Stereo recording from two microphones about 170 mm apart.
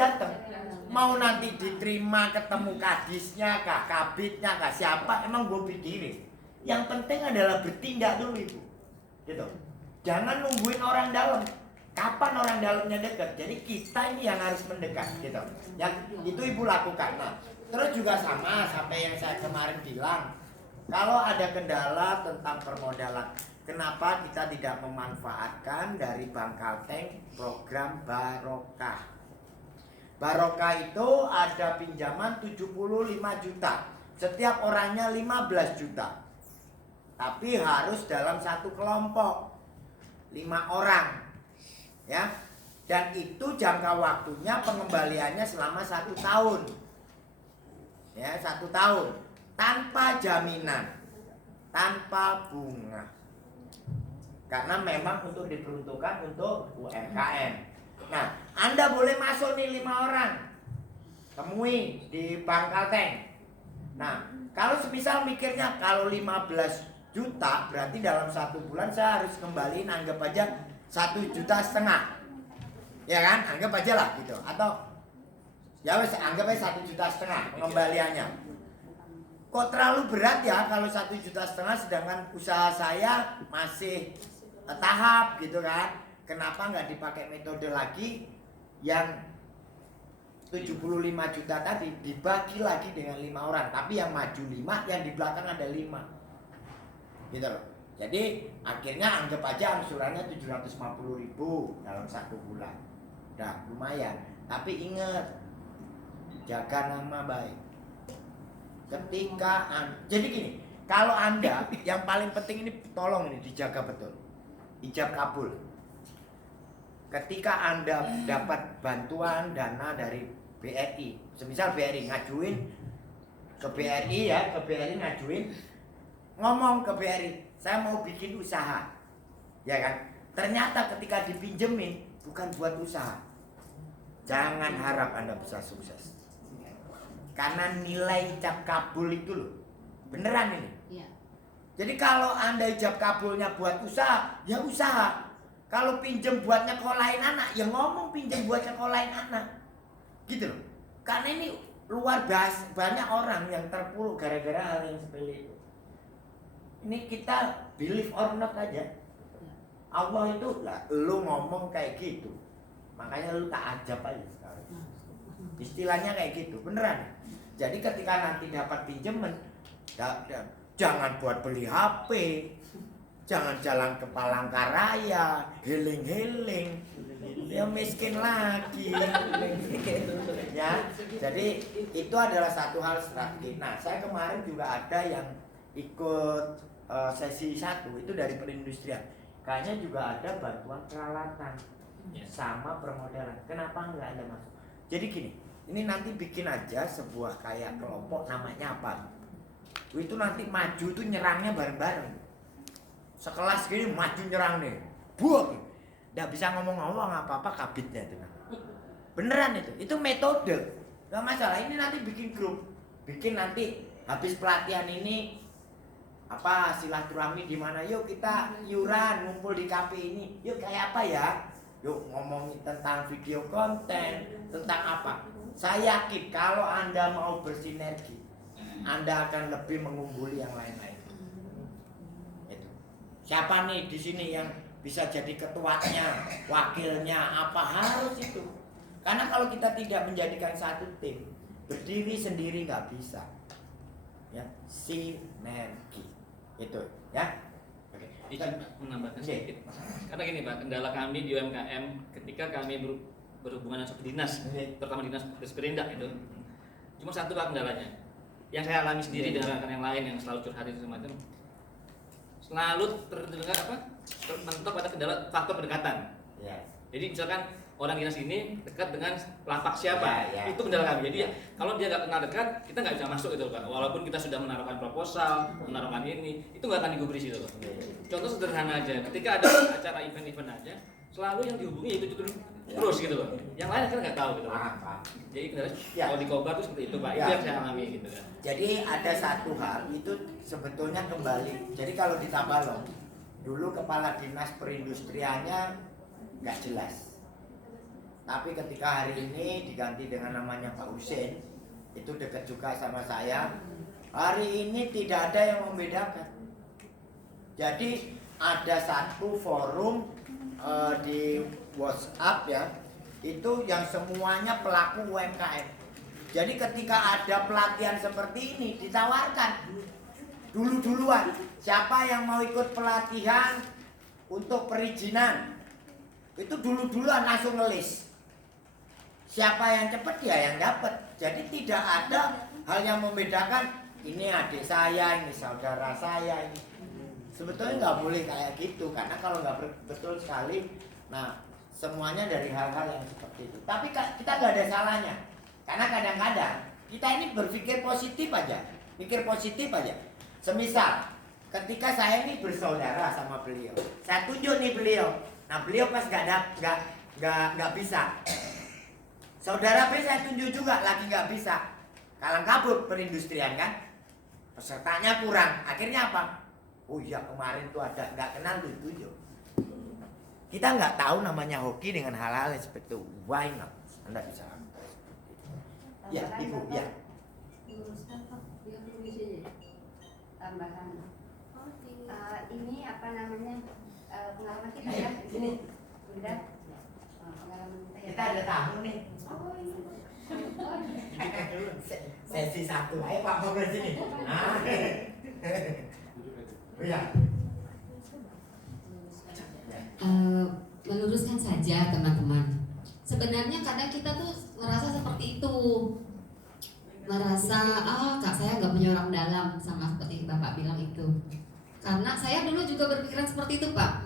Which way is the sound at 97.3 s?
30° right (ahead or behind).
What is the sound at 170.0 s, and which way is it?
A man's voice, 15° right (ahead or behind).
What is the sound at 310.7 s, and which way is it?
Speech, 20° right (ahead or behind).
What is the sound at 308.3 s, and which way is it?
Speech, 25° right (ahead or behind).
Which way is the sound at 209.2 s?
Centre (ahead or behind).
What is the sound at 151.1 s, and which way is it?
Speech, 20° right (ahead or behind).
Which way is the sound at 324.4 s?
20° right (ahead or behind).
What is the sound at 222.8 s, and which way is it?
Speech, 25° right (ahead or behind).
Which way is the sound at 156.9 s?
15° right (ahead or behind).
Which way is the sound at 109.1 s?
25° right (ahead or behind).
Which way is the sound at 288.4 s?
15° right (ahead or behind).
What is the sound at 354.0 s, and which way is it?
A woman's voice, 10° right (ahead or behind).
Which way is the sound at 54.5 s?
15° right (ahead or behind).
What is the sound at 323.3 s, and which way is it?
Speech, 20° right (ahead or behind).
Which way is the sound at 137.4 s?
15° right (ahead or behind).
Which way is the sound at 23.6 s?
15° right (ahead or behind).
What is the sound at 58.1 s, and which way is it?
A man's voice, 15° right (ahead or behind).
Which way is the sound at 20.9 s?
15° right (ahead or behind).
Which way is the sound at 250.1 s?
Centre (ahead or behind).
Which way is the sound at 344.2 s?
25° right (ahead or behind).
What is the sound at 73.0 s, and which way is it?
A woman's voice, 20° right (ahead or behind).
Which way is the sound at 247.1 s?
25° right (ahead or behind).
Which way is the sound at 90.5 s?
25° right (ahead or behind).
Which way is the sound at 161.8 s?
15° right (ahead or behind).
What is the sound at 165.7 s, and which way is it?
A man's voice, 15° right (ahead or behind).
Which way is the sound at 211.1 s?
15° right (ahead or behind).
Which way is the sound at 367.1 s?
10° right (ahead or behind).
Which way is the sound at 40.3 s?
15° right (ahead or behind).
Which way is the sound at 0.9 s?
10° right (ahead or behind).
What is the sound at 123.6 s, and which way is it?
A man's voice, 5° right (ahead or behind).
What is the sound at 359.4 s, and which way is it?
A woman's voice, 10° right (ahead or behind).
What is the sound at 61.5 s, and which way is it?
A man's voice, 15° right (ahead or behind).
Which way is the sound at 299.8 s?
25° right (ahead or behind).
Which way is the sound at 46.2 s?
15° right (ahead or behind).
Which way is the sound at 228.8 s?
25° right (ahead or behind).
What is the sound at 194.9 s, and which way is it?
Speech, 10° right (ahead or behind).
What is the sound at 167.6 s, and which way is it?
Speech, 20° right (ahead or behind).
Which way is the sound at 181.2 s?
15° right (ahead or behind).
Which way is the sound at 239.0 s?
30° right (ahead or behind).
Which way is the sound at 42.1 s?
15° right (ahead or behind).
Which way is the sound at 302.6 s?
25° right (ahead or behind).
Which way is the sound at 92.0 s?
25° right (ahead or behind).